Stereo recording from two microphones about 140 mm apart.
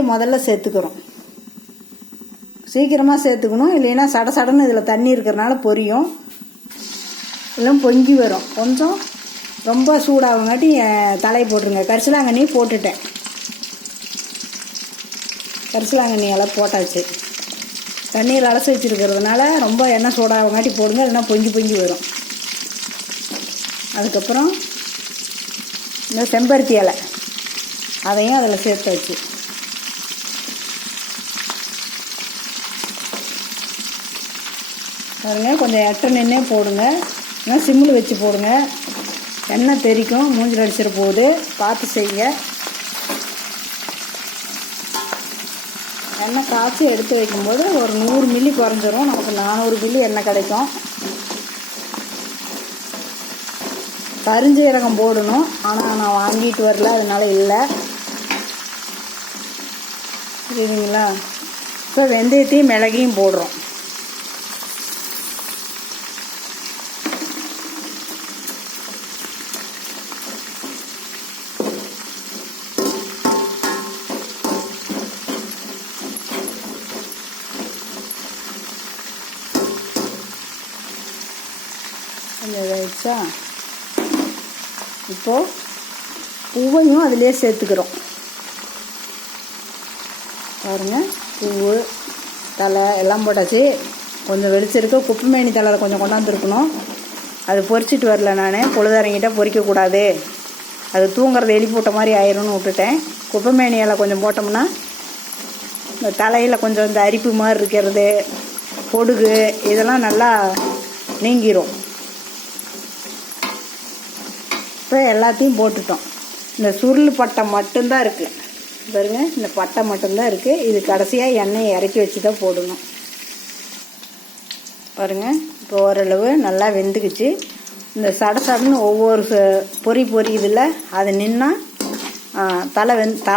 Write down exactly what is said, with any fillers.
முதல்ல சேர்த்துக்கிறோம். சீக்கிரமாக சேர்த்துக்கணும், இல்லைன்னா சட சடன்னு இதில் தண்ணி இருக்கிறனால பொரியும், இல்லை பொங்கி வரும். கொஞ்சம் ரொம்ப சூடாகங்காட்டி தலையை போட்டுருங்க. கரிசலாங்கண்ணி போட்டுட்டேன், கரிசலாங்கண்ணி எல்லாம் போட்டாச்சு. தண்ணீர் அலசி வச்சுருக்கிறதுனால ரொம்ப எண்ணெய் சூடாகங்காட்டி போடுங்க, இல்லைன்னா பொங்கி பொங்கி வரும். அதுக்கப்புறம் இந்த செம்பருத்தி இலை அதையும் அதில் சேர்த்தாச்சு. பாருங்க, கொஞ்சம் எட்ட நின்னே போடுங்க, இல்லைன்னா சிம்மில் வச்சு போடுங்க, எண்ணெய் தெரிக்கும், மூஞ்சில் அடிச்சிட போகுது, பார்த்து செய்யுங்க. எண்ணெய் காய்ச்சி எடுத்து வைக்கும்போது ஒரு நூறு மில்லி குறைஞ்சிரும், நமக்கு நானூறு மில்லி எண்ணெய் கிடைக்கும். கருஞ்சீரகம் போடணும், ஆனால் நான் வாங்கிட்டு வரல, அதனால இல்லை. சரிங்களா? இப்போ வெந்தயத்தையும் மிளகையும் போடுறோம். கொஞ்சம் இதாகிடுச்சா? இப்போது பூவையும் அதிலே சேர்த்துக்கிறோம். பாருங்கள், பூவு தலை எல்லாம் போட்டாச்சு. கொஞ்சம் வெளிச்சிருக்கு, குப்பைமேனி தலை கொஞ்சம் கொண்டாந்துருக்கணும், அது பொரிச்சிட்டு வரல. நான் பொழுதறங்கிட்ட பொரிக்கக்கூடாது, அது தூங்குறது எலி போட்ட மாதிரி ஆயிரும்னு விட்டுட்டேன். குப்பைமேனி இலை கொஞ்சம் போட்டோம்னா இந்த தலையில் கொஞ்சம் இந்த அரிப்பு மாதிரி இருக்கிறது, பொடுகு இதெல்லாம் நல்லா நீங்கிரும். இப்போ எல்லாத்தையும் போட்டுட்டோம். இந்த சுருள் பட்டை மட்டும்தான் இருக்குது பாருங்க, இந்த பட்டை மட்டும்தான் இருக்குது. இது கடைசியாக எண்ணெயை இறக்கி வச்சு தான் போடணும். பாருங்கள், இப்போ ஓரளவு நல்லா வெந்துக்குச்சு. இந்த சட சடன்னு ஒவ்வொரு பொறி பொறி இதில் அது நின்னா தலை வெந்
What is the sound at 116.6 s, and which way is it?
Speech, 5° left (ahead or behind).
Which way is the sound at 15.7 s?
45° left (ahead or behind).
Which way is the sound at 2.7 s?
25° left (ahead or behind).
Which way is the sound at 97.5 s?
10° left (ahead or behind).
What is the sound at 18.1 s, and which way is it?
Frying, 55° left (ahead or behind).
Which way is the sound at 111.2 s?
10° left (ahead or behind).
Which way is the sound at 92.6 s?
30° left (ahead or behind).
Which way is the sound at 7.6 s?
25° left (ahead or behind).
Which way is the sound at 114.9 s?
25° left (ahead or behind).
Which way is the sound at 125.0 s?
Centre (ahead or behind).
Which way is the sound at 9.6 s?
40° left (ahead or behind).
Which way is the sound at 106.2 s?
5° left (ahead or behind).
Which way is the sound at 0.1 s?
30° left (ahead or behind).